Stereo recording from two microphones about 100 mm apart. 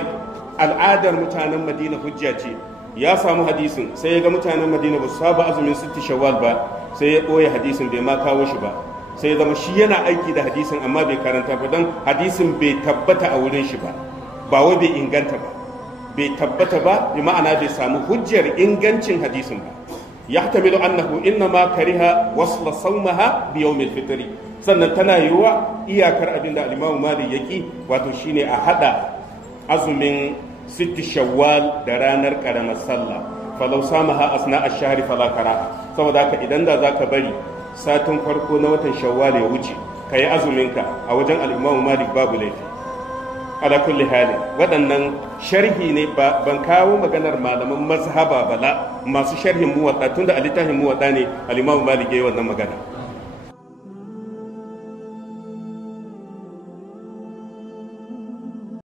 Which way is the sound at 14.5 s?
5° right (ahead or behind).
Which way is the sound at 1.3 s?
5° right (ahead or behind).